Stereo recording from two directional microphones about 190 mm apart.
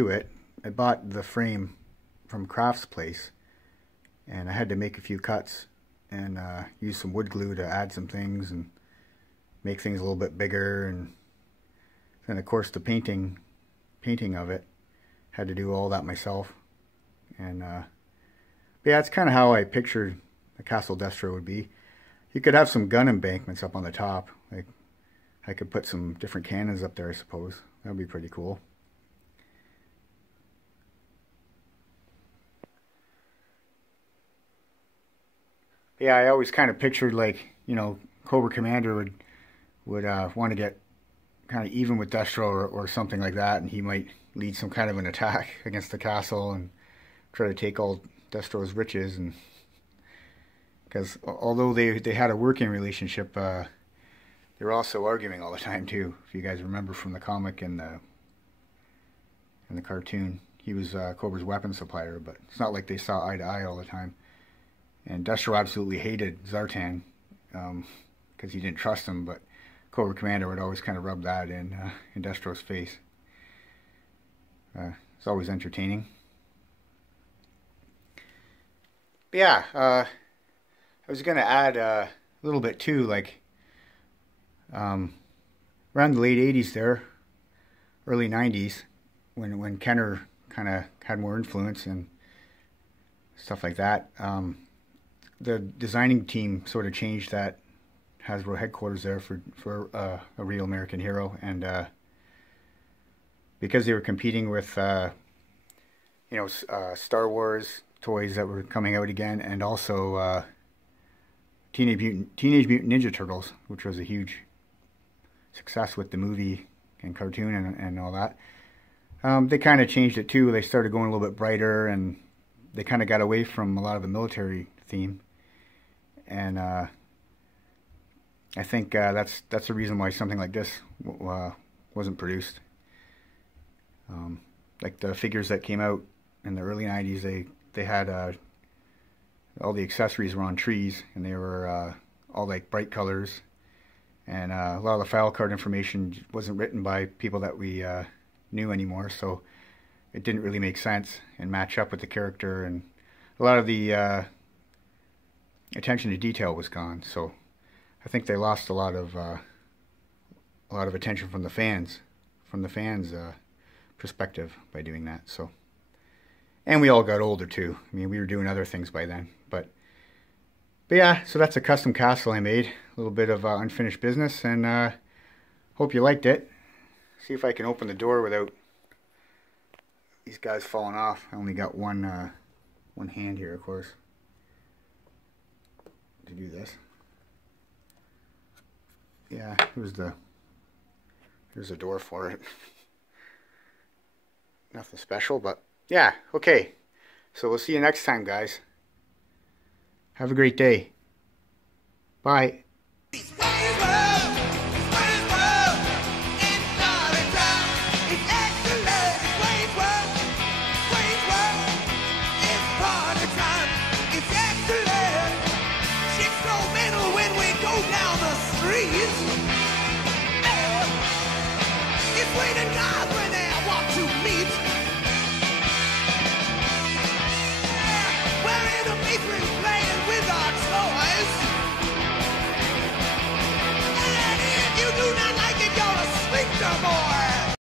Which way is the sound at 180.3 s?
15° right (ahead or behind).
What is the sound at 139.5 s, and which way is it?
Speech, 10° left (ahead or behind).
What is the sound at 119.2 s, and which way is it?
Speech, 10° left (ahead or behind).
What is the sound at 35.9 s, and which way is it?
Speech, 10° left (ahead or behind).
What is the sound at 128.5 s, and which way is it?
Speech, 10° left (ahead or behind).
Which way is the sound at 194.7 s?
5° left (ahead or behind).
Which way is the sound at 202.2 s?
5° right (ahead or behind).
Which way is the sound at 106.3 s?
10° left (ahead or behind).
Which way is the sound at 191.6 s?
Centre (ahead or behind).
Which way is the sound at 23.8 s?
10° left (ahead or behind).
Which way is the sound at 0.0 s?
15° left (ahead or behind).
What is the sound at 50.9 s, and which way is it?
Speech, centre (ahead or behind).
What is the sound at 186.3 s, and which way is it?
Speech, 20° right (ahead or behind).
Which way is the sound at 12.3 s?
15° left (ahead or behind).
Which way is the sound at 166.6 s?
5° left (ahead or behind).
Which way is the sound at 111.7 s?
10° left (ahead or behind).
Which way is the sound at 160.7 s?
5° left (ahead or behind).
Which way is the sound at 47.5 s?
5° right (ahead or behind).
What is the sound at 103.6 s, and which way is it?
Speech, 5° left (ahead or behind).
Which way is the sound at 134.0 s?
10° left (ahead or behind).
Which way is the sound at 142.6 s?
10° left (ahead or behind).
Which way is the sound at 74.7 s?
5° left (ahead or behind).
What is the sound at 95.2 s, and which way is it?
Speech, 5° left (ahead or behind).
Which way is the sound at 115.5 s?
10° left (ahead or behind).